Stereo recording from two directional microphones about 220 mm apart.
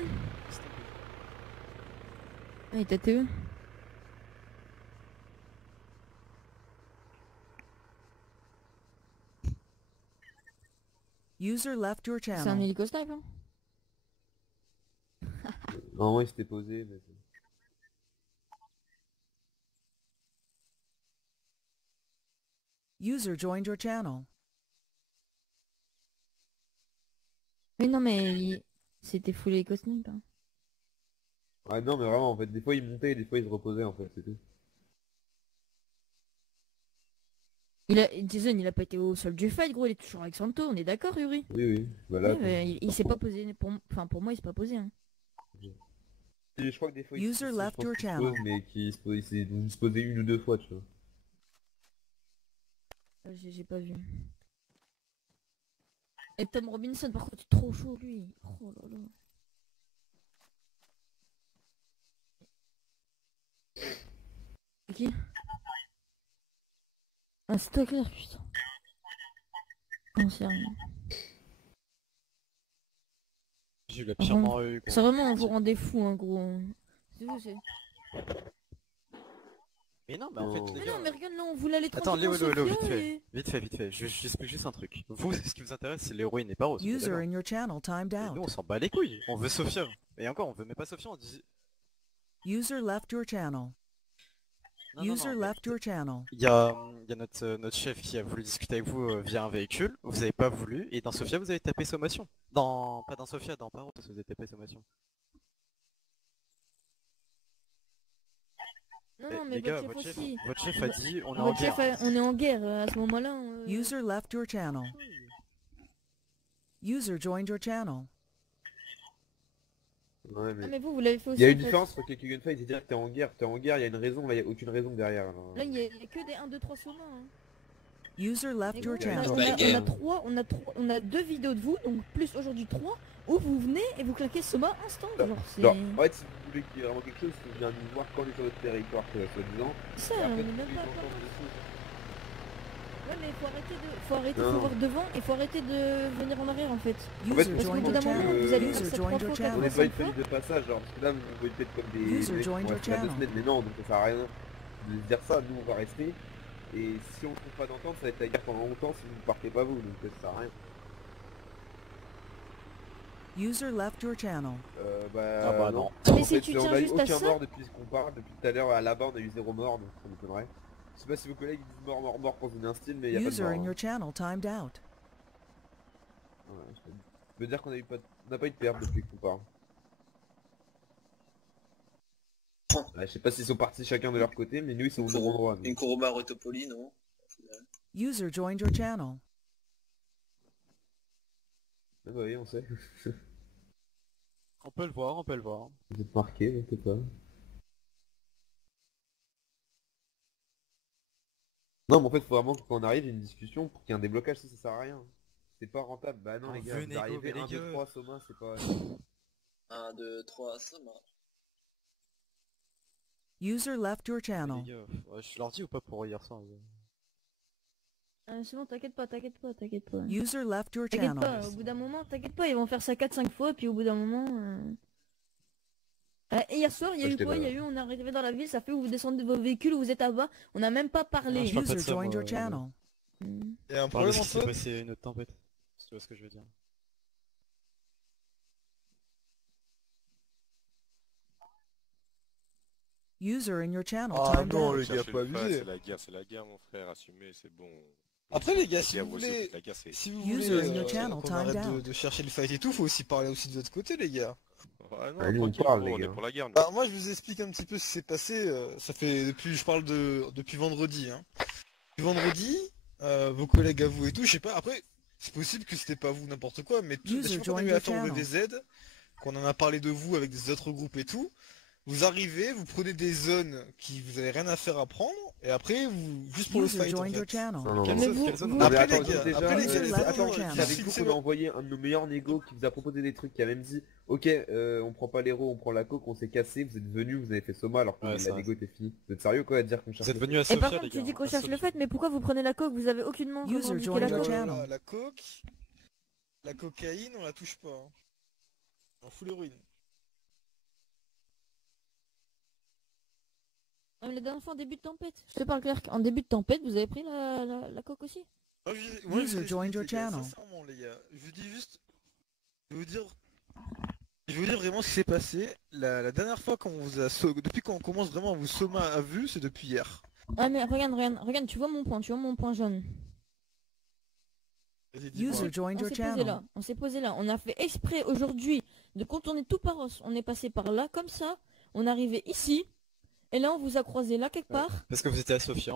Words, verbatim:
Hey, Tatu. User left your channel. C'est un hélico snipe, hein. Non, ouais, c'était posé, mais... User joined your channel. Mais non, mais il... c'était full hélico snipe, hein. Ouais, non, mais vraiment, en fait, des fois il montait et des fois il se reposait, en fait, c'est tout. Il a... Jason, il a pas été au sol du fight, gros, il est toujours avec Santo, on est d'accord, Yuri? Oui, oui, voilà. Ouais, bah, il, il s'est pas posé, pour... enfin, pour moi, il s'est pas posé, hein. Et je crois que des fois il, User il, left il, your se pose, mais qu'il se, pose... se posait une ou deux fois, tu vois. Euh, J'ai pas vu. Et Tom Robinson, par contre, il est trop chaud, lui. Oh là là. Qui? Un stocker, putain. Non, c'est rien. J'ai eu la pire mort eu. C'est vraiment, vous rendez fou, hein, gros. C'est vous, c'est. Mais non, bah en fait, les mais gars... non, mais regarde, là, on voulait aller trop. Attends, Léo, Léo, Léo, vite fait, et... vite fait, vite fait. Je, je explique juste un truc. Vous, ce qui vous intéresse, c'est l'héroïne et pas Rose. User in your channel timed out. Et nous, on s'en bat les couilles. On veut Sophia. Et encore, on veut même pas Sophia, on dit... User left your channel. Non, User non, non, left your channel. Il y a, y a notre, euh, notre chef qui a voulu discuter avec vous euh, via un véhicule, vous avez pas voulu, et dans Sophia vous avez tapé sommation. Dans... Pas dans Sophia, dans Paro, parce que vous avez tapé sommation. Non, non, mais les votre, gars, chef votre, chef, aussi. votre chef a dit on est votre en guerre. A, on est en guerre à ce moment-là. On... User left your channel. User joined your channel. Ouais, mais... Ah, mais vous, vous l'avez fait aussi. Il y a une différence entre quelques gunfights et dire que t'es en guerre. T'es en guerre, il y a une raison, là il n'y a aucune raison derrière. Alors... Là il y, y a que des un, deux, trois sur main. Hein. User left your channel. On a, on, a, on, a trois, on, a trois, on a deux vidéos de vous, donc plus aujourd'hui trois, où vous venez et vous claquez Soma instant. Alors, alors, en fait, si vous voulez qu'il y ait vraiment quelque chose, il faut bien nous voir quand on est sur votre territoire, soi-disant. Ça, on est même pas Ouais, mais faut arrêter de... Faut arrêter de voir devant et faut arrêter de venir en arrière en fait. En fait, parce qu'au bout d'un moment, vous allez faire ça trois fois, quatre fois. On n'est pas une famille de passage, genre, parce que là, vous pouvez peut-être comme des... User joined your channel. Mais non, donc ça sert à rien de dire ça, nous on va rester. Et si on trouve pas d'entente, ça va être la guerre pendant longtemps si vous ne partez pas vous, donc ça sert à rien. User left your channel. Euh, bah, ah bah non. non. Mais en si fait, tu tiens on a eu aucun mort depuis ce qu'on parle, depuis tout à l'heure, là-bas on a eu zéro mort, donc ça m'étonnerait. Je sais pas si vos collègues disent mort, mort, mort pour donner un style, mais il y a User pas de mort. In your channel timed out. Ouais, je peux dire qu'on a eu pas, on n'a pas eu de perte depuis qu'on parle. Ouais, je sais pas s'ils sont partis chacun de leur côté, mais nous ils sont au bon endroit. Une Kuruma Rotopoli, non? User joined your channel. Ah bah oui, on sait. On peut le voir, on peut le voir. Vous êtes marqué, je sais pas. Non mais en fait faut vraiment que quand on arrive il y ait une discussion pour qu'il y ait un déblocage, ça ça sert à rien. C'est pas rentable, bah non oh, les gars, vous arrivez un, deux, trois, Soma, c'est pas... un, deux, trois, Soma. User left your channel. Gars, ouais, je leur dis ou pas pour hier soir euh, c'est bon, t'inquiète pas, t'inquiète pas, t'inquiète pas. User left your channel. T'inquiète pas, au bout d'un moment, t'inquiète pas, ils vont faire ça quatre cinq fois, puis au bout d'un moment... Euh... Euh, et hier soir, il y a eu quoi? Il y a eu, on est arrivé dans la ville, ça fait où vous descendez de vos véhicules, vous êtes à bas, on n'a même pas parlé. Non, User joined your channel. Il y a un problème en fait. C'est une autre tempête, si tu vois ce que je veux dire. User in your channel. Ah non les gars, pas abusé. C'est la guerre, c'est la guerre mon frère, assumez, c'est bon. Après les gars, si vous voulez, si vous voulez euh, qu'on arrête de, de chercher le fight et tout, faut aussi parler aussi de votre côté les gars. Ouais, non, allez, on parle, les gars. Pour la guerre, bah, moi je vous explique un petit peu ce qui s'est passé, euh, ça fait depuis, je parle de depuis vendredi. Hein. Depuis vendredi, euh, vos collègues à vous et tout, je sais pas, après, c'est possible que c'était pas vous n'importe quoi, mais tout le temps qu'on a eu affaire au B V Z, qu'on en a parlé de vous avec des autres groupes et tout, vous arrivez, vous prenez des zones qui vous avez rien à faire à prendre, et après vous juste pour le fight en fait. Après les gars, après les gars, attends, c'est avec vous qu'on a envoyé un de nos meilleurs négos qui vous a proposé des trucs, qui a même dit ok, euh, on prend pas l'héros, on prend la coque, on s'est cassé, vous êtes venus, vous avez fait Soma alors que ouais, la négo était finie. Vous êtes sérieux quoi à dire qu'on cherche? Vous êtes venus à Sofia, et par contre tu dis qu'on cherche le fait, mais pourquoi vous prenez la coque? Vous avez aucunement revendiqué la coque. La coque, la cocaïne, on la touche pas. On fout l'héroïne. Ah, mais la dernière fois en début de tempête, je te parle clair, en début de tempête, vous avez pris la, la, la coque aussi? Moi je, moi, je, joined your channel. Sincèrement les gars, je vous dis juste, je vais vous dire, je vais vous dire vraiment ce qui s'est passé. La, la dernière fois qu'on vous a, depuis qu'on commence vraiment à vous Soma à vue, c'est depuis hier. Ah mais regarde, regarde, regarde, tu vois mon point, tu vois mon point jaune. User joined your channel. On s'est posé là, on a fait exprès aujourd'hui de contourner tout Paros. On est passé par là comme ça, on est arrivé ici. Et là on vous a croisé là quelque part. Parce que vous étiez à Sofia.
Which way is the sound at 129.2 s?
25° left (ahead or behind).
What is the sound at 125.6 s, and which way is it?
Speech, 35° right (ahead or behind).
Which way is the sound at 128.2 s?
Centre (ahead or behind).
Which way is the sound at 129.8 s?
35° right (ahead or behind).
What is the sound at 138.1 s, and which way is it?
Speech, centre (ahead or behind).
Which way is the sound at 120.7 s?
35° right (ahead or behind).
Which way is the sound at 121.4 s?
45° left (ahead or behind).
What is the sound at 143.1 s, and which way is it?
Speech, centre (ahead or behind).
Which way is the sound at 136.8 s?
45° left (ahead or behind).